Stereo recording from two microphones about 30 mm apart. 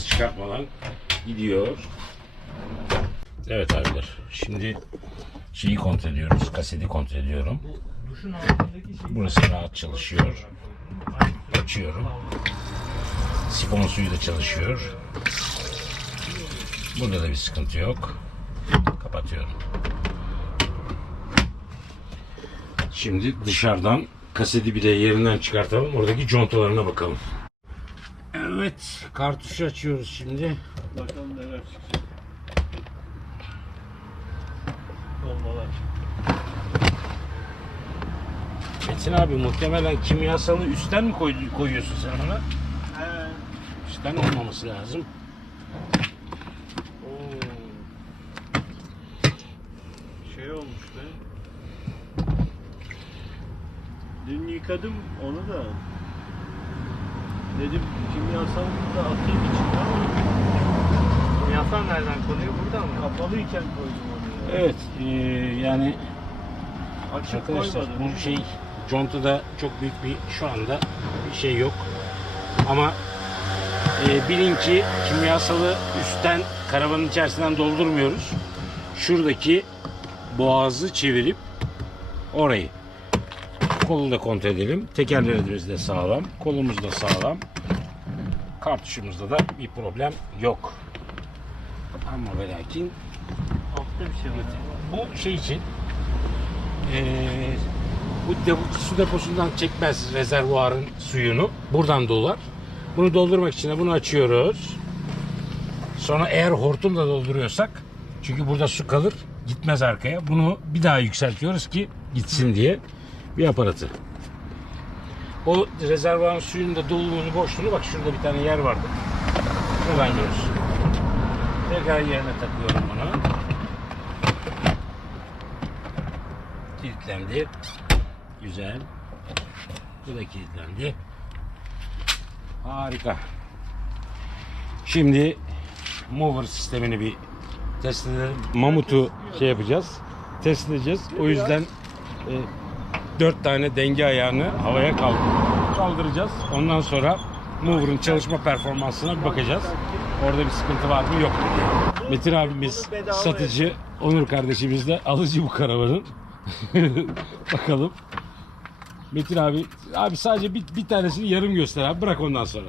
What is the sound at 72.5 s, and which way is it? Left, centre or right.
Speech, right.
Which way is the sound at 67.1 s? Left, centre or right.
Right.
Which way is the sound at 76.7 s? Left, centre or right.
Right.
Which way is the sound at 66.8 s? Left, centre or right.
Right.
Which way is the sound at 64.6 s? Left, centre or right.
Right.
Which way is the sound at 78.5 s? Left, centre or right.
Centre.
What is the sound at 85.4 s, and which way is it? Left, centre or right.
Speech, right.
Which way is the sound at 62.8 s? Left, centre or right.
Right.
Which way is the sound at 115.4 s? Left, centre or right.
Right.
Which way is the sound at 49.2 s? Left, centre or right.
Right.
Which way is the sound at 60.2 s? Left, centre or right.
Right.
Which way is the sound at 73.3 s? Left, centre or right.
Right.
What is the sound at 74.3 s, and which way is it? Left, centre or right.
Speech, right.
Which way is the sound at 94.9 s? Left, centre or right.
Right.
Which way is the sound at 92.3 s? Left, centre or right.
Right.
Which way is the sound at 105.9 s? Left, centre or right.
Centre.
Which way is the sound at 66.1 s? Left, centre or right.
Centre.